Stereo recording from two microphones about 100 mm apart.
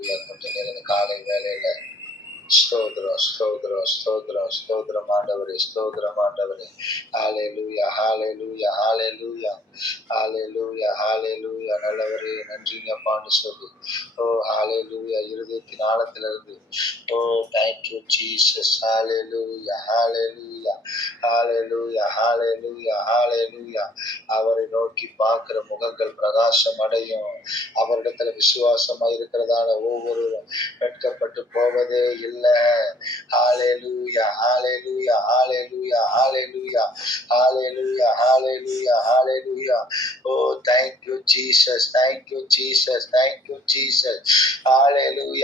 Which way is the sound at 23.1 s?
45° left (ahead or behind).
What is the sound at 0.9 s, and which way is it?
Speech, 45° left (ahead or behind).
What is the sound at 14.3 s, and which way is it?
Speech, 45° left (ahead or behind).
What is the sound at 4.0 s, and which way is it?
Speech, 40° left (ahead or behind).